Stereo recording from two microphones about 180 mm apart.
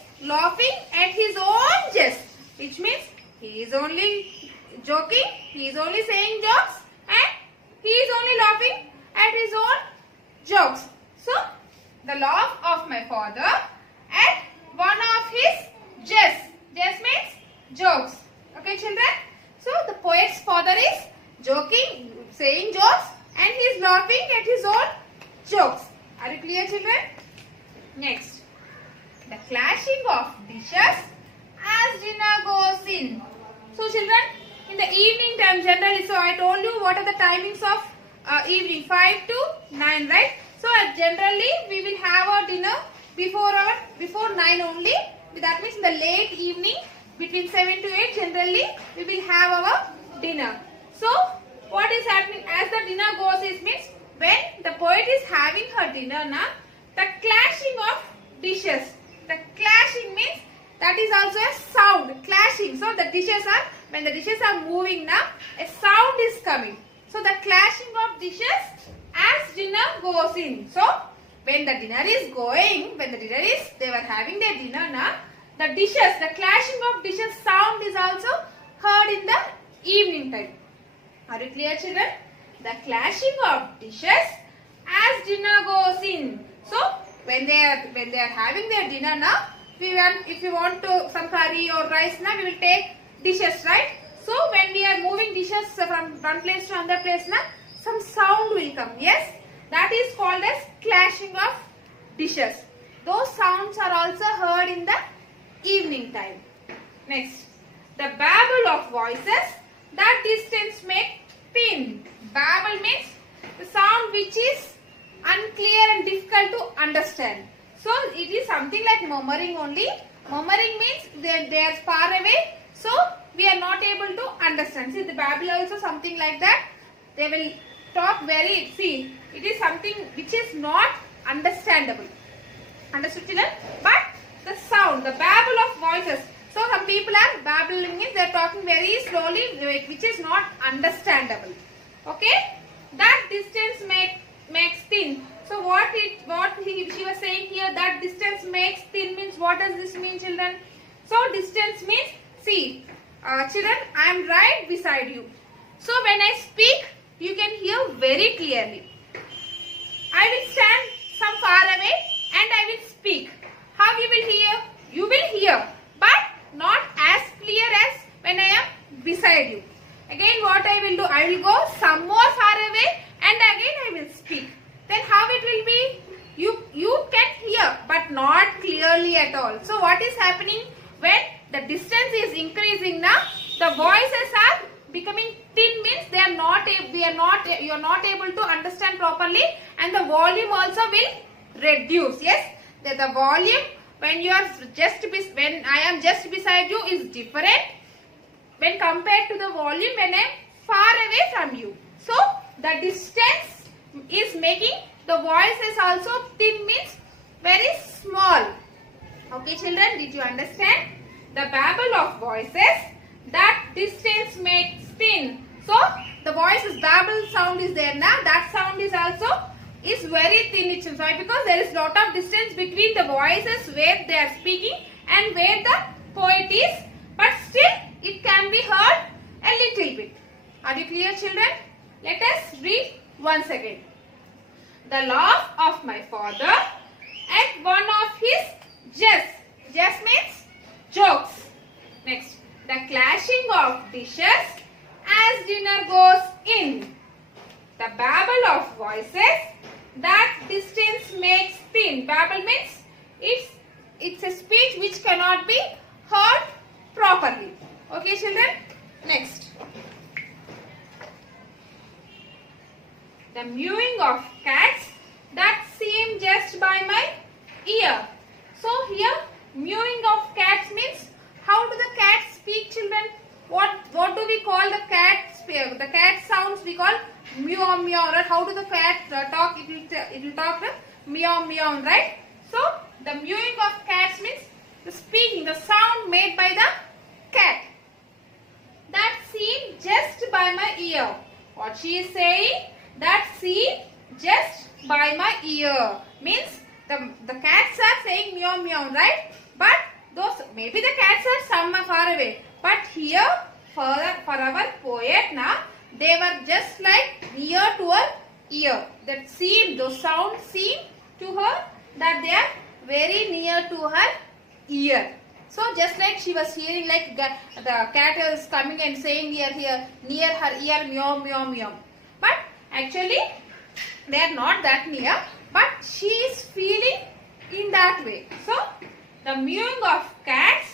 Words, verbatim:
laughing at his own jest, which means he is only joking, he is only saying jokes and he is only laughing at his own jokes. So, the laugh of my father at one of his jests. Jest means jokes. Okay, children? So, the poet's father is joking, saying jokes and he is laughing at his own jokes. Are you clear, children? Next. The clashing of dishes as dinner goes in. So, children, in the evening time generally, so I told you what are the timings of uh, evening, five to nine, right? So, uh, generally we will have our dinner before our before nine only. That means in the late evening between seven to eight generally we will have our dinner. So, what is happening as the dinner goes is means when the poet is having her dinner now, the clashing of dishes. The clashing means that is also a sound, clashing. So, the dishes are, when the dishes are moving now, a sound is coming. So, the clashing of dishes as dinner goes in. So, when the dinner is going, when the dinner is, they were having their dinner now, the dishes, the clashing of dishes sound is also heard in the evening time. Are you clear, children? The clashing of dishes as dinner goes in. So, when they are when they are having their dinner now, we want, if you want to some curry or rice now, we will take dishes, right? So, when we are moving dishes from one place to another place now, some sound will come. Yes, that is called as clashing of dishes. Those sounds are also heard in the evening time. Next, the babble of voices that distance make thin. Babble means the sound which is unclear and difficult to understand. So, it is something like murmuring only. Murmuring means they, they are far away. So, we are not able to understand. See, the babble also something like that. They will talk very, see, it is something which is not understandable. Understood, children? But the sound, the babble of voices. So, some people are babbling means they are talking very slowly, which is not understandable. Okay? That distance make, makes thin. So, what it what he, she was saying here, that distance makes thin means, what does this mean, children? So, distance means, see, uh, children, I am right beside you. So, when I speak, you can hear very clearly. I will stand some far away and I will speak. How you will hear? You will hear, but not as clear as when I am beside you. Again, what I will do? I will go some more far away and again I will speak. then how it will be? You, you can hear but not clearly at all. So what is happening? When the distance is increasing now, the voices are becoming thin, means they are not, we are not, you are not able to understand properly, and the volume also will reduce. Yes, the, the volume when you are just, when I am just beside you is different when compared to the volume when I am far away from you. So the distance is making the voices also thin, means very small. Okay children, did you understand? The babble of voices, that distance makes thin. So the voices babble sound is there now. That sound is also is very thin. It's why? Because there is lot of distance between the voices where they are speaking and where the poet is. But still it can be heard a little bit. Are you clear children? Let us read once again. The laugh of my father at one of his jests. Jest means jokes. Next, the clashing of dishes as dinner goes in. The babble of voices, that distance makes thin. Babble means it's, it's a speech which cannot be heard properly. Okay children? Next. The mewing of cats that seem just by my ear. So here mewing of cats means, how do the cats speak children? What what do we call the cat? The cat sounds we call meow meow, right? How do the cats uh, talk? It will it will talk uh, meow meow, right? So the mewing of cats means the speaking, the sound made by the cat. That seemed just by my ear. What she is saying? That seemed just by my ear means the the cats are saying meow meow, right? But those maybe the cats are some far away. But here for for our poet now, they were just like near to her ear. That seem those sounds seem to her that they are very near to her ear. So just like she was hearing, like the cat is coming and saying here here near her ear meow meow meow. But actually they are not that near, but she is feeling in that way. So the mewing of cats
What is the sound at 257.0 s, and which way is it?
A woman's voice, 15° right (ahead or behind).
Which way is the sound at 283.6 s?
10° right (ahead or behind).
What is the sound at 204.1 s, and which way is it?
A woman's voice, 10° right (ahead or behind).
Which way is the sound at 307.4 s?
10° right (ahead or behind).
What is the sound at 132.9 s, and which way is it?
A woman's voice, 15° right (ahead or behind).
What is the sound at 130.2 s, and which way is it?
A woman's voice, 10° right (ahead or behind).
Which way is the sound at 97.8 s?
10° right (ahead or behind).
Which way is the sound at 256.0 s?
15° right (ahead or behind).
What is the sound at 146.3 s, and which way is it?
A woman's voice, 5° right (ahead or behind).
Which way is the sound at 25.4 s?
15° right (ahead or behind).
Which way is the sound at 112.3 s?
5° right (ahead or behind).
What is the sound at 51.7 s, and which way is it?
A child's voice, 10° right (ahead or behind).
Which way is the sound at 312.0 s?
10° right (ahead or behind).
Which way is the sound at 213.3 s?
5° right (ahead or behind).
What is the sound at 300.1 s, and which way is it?
A woman's voice, 10° right (ahead or behind).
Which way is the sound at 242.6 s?
5° right (ahead or behind).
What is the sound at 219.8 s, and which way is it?
A woman's voice, 15° right (ahead or behind).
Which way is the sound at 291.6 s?
10° right (ahead or behind).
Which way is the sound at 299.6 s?
15° right (ahead or behind).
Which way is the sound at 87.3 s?
15° right (ahead or behind).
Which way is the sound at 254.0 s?
15° right (ahead or behind).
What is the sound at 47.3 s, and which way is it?
A child's voice, 15° right (ahead or behind).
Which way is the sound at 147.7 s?
5° right (ahead or behind).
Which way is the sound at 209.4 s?
15° right (ahead or behind).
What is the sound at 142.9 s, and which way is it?
A child's voice, 10° right (ahead or behind).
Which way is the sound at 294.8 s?
Centre (ahead or behind).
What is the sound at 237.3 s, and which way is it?
Bird, 10° right (ahead or behind).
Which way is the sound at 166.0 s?
5° right (ahead or behind).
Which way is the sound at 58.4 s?
5° right (ahead or behind).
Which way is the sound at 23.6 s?
15° right (ahead or behind).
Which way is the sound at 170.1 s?
15° right (ahead or behind).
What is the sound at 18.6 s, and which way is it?
A woman's voice, 10° right (ahead or behind).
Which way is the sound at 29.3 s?
10° right (ahead or behind).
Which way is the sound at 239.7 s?
15° right (ahead or behind).